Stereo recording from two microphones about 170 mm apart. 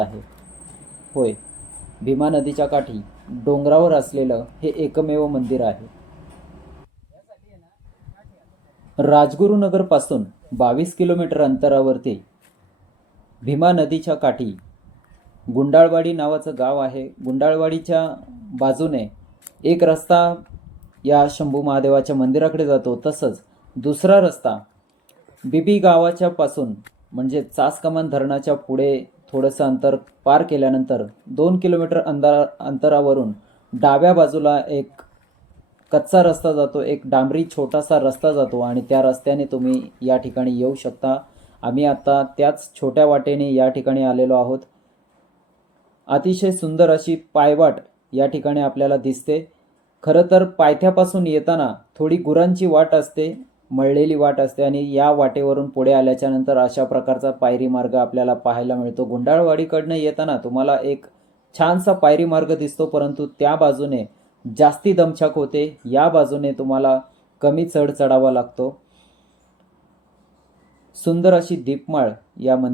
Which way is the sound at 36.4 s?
25° right (ahead or behind).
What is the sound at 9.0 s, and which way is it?
Speech, 25° right (ahead or behind).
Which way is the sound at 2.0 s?
30° right (ahead or behind).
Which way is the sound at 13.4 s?
30° right (ahead or behind).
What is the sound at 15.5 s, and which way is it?
Speech, 25° right (ahead or behind).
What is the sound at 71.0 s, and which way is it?
Speech, 30° right (ahead or behind).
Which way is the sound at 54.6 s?
30° right (ahead or behind).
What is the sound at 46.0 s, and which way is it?
Speech, 30° right (ahead or behind).